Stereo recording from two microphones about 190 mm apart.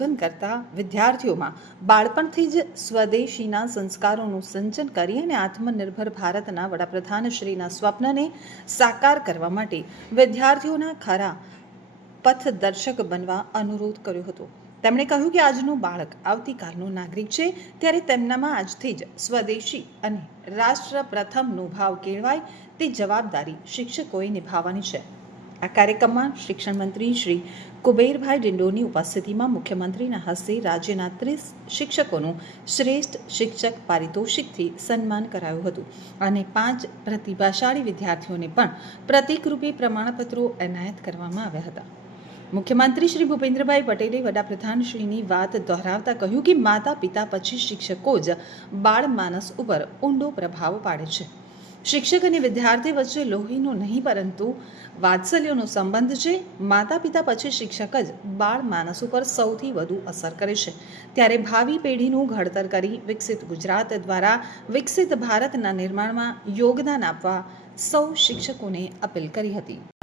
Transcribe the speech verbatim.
કરતા વિદ્યાર્થીઓમાં બાળપણથી જ સ્વદેશીના સંસ્કારોનું સિંચન કરી અને આત્મનિર્ભર ભારતના વડાપ્રધાનશ્રીના સ્વપ્નને સાકાર કરવા માટે વિદ્યાર્થીઓના ખરા પથદર્શક બનવા અનુરોધ કર્યો હતો. તેમણે કહ્યું કે આજનું બાળક આવતીકાલનું નાગરિક છે, ત્યારે તેમનામાં આજથી જ સ્વદેશી અને રાષ્ટ્ર પ્રથમનો ભાવ કેળવાય તે જવાબદારી શિક્ષકોએ નિભાવવાની છે. આ કાર્યક્રમમાં શિક્ષણ મંત્રી શ્રી કુબેરભાઈ ડિંડોરની ઉપસ્થિતિમાં મુખ્યમંત્રીના હસ્તે રાજ્યના ત્રીસ શિક્ષકોનું શ્રેષ્ઠ શિક્ષક પારિતોષિકથી સન્માન કરાયું હતું અને પાંચ પ્રતિભાશાળી વિદ્યાર્થીઓને પણ પ્રતિકરૂપે પ્રમાણપત્રો એનાયત કરવામાં આવ્યા હતા. મુખ્યમંત્રી શ્રી ભૂપેન્દ્રભાઈ પટેલે વડાપ્રધાનશ્રીની વાત દોહરાવતા કહ્યું કે માતા પિતા પછી શિક્ષકો જ બાળ માનસ ઉપર ઊંડો પ્રભાવ પાડે છે. શિક્ષક અને વિદ્યાર્થી વચ્ચે લોહીનો નહીં પરંતુ વાત્સલ્યનો સંબંધ છે. માતા પિતા પછી શિક્ષક જ બાળ માનસ ઉપર સૌથી વધુ અસર કરે છે. ત્યારે ભાવિ પેઢીનું ઘડતર કરી વિકસિત ગુજરાત દ્વારા વિકસિત ભારતના નિર્માણમાં યોગદાન આપવા સૌ શિક્ષકોને અપીલ કરી હતી.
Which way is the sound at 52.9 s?
30° right (ahead or behind).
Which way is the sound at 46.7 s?
30° right (ahead or behind).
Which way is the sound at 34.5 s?
30° right (ahead or behind).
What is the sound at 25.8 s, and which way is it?
A woman's voice, 30° right (ahead or behind).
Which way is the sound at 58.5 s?
35° right (ahead or behind).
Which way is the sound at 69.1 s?
25° right (ahead or behind).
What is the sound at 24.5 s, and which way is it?
A woman's voice, 35° right (ahead or behind).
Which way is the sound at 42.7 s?
35° right (ahead or behind).